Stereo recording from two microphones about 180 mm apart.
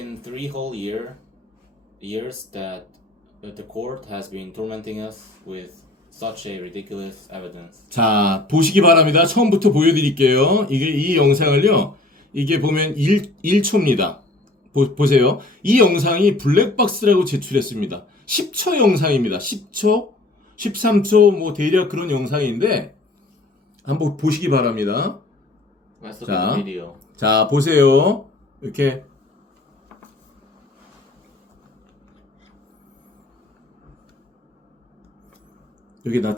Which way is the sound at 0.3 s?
35° right (ahead or behind).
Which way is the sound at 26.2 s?
50° right (ahead or behind).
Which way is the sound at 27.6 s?
85° right.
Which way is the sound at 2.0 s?
35° right (ahead or behind).